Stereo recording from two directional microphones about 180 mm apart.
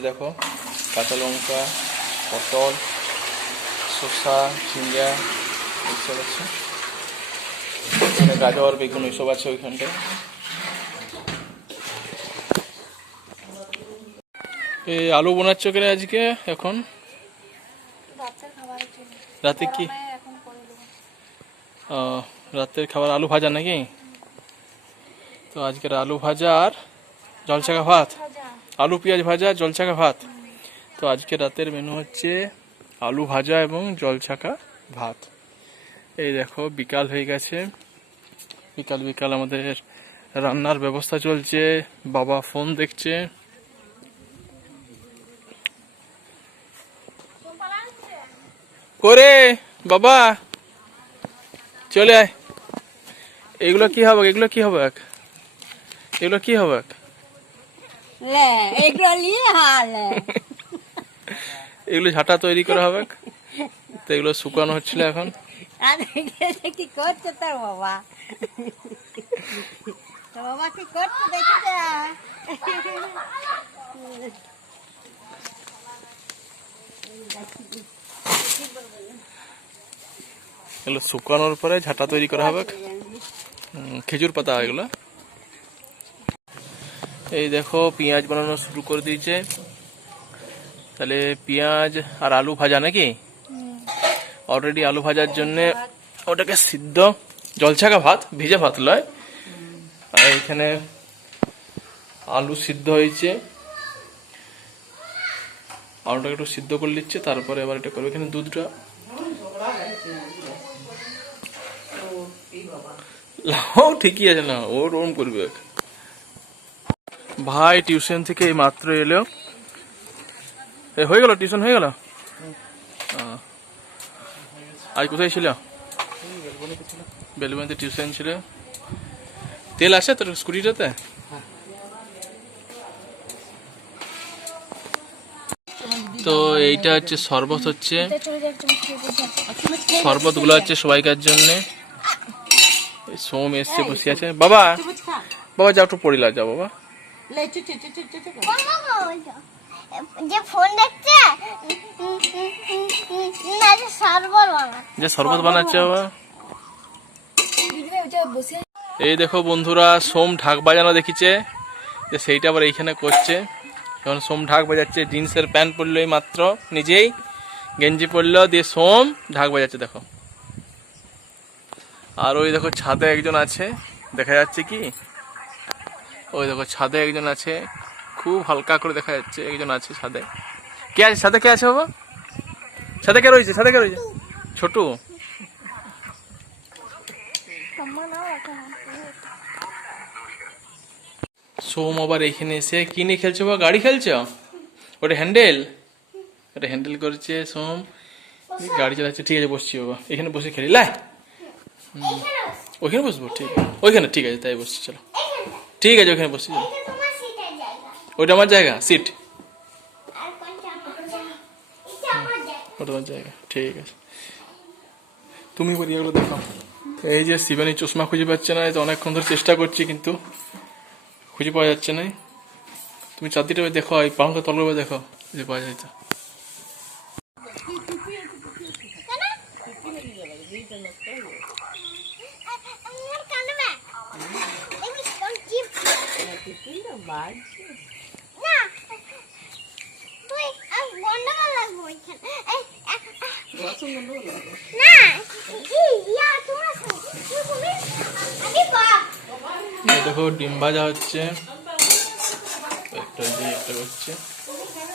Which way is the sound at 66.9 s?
20° left (ahead or behind).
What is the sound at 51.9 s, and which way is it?
Speech, centre (ahead or behind).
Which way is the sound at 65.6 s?
60° left (ahead or behind).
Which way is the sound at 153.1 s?
15° left (ahead or behind).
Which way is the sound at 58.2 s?
30° left (ahead or behind).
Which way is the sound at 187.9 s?
55° left (ahead or behind).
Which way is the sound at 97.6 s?
Centre (ahead or behind).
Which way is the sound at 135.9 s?
Centre (ahead or behind).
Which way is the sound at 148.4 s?
10° left (ahead or behind).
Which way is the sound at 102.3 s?
5° left (ahead or behind).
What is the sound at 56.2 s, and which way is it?
Speech, 5° left (ahead or behind).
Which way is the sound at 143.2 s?
Centre (ahead or behind).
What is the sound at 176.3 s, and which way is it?
Speech, centre (ahead or behind).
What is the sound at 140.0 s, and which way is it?
A man's voice, centre (ahead or behind).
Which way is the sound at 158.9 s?
5° left (ahead or behind).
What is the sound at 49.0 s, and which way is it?
Speech, 10° left (ahead or behind).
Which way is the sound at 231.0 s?
40° left (ahead or behind).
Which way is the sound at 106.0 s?
5° left (ahead or behind).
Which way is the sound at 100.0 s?
15° left (ahead or behind).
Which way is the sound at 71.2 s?
30° left (ahead or behind).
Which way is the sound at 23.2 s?
5° left (ahead or behind).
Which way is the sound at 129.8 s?
Centre (ahead or behind).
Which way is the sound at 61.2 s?
10° left (ahead or behind).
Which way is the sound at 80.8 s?
10° left (ahead or behind).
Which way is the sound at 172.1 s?
Centre (ahead or behind).